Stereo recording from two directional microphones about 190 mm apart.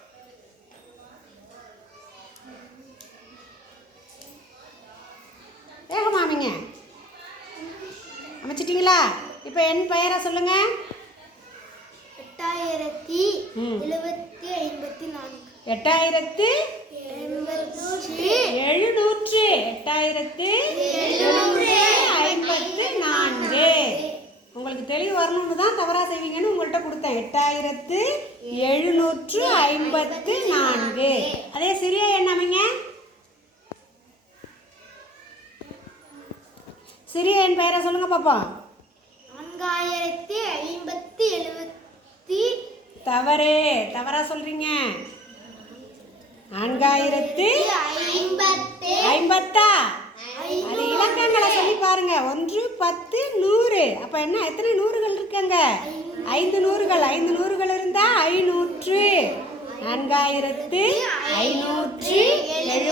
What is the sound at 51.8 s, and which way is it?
A child's voice, 30° left (ahead or behind).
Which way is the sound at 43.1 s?
30° left (ahead or behind).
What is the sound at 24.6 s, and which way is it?
A woman's voice, 25° left (ahead or behind).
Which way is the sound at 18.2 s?
Centre (ahead or behind).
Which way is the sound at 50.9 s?
30° left (ahead or behind).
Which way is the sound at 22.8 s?
25° left (ahead or behind).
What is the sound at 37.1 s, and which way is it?
A child's voice, 25° left (ahead or behind).